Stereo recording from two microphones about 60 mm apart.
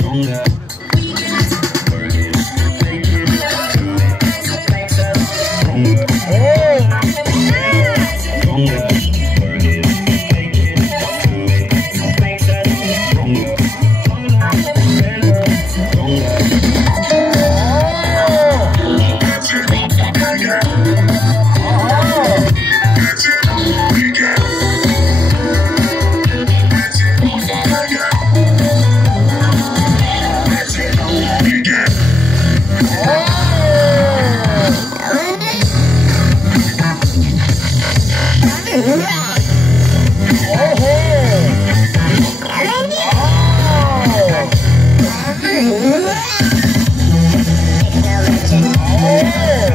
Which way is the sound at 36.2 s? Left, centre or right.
Centre.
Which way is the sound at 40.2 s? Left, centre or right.
Centre.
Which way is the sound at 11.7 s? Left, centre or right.
Right.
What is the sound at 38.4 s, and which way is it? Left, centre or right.
Music, centre.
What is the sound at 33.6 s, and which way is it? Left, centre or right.
Music, centre.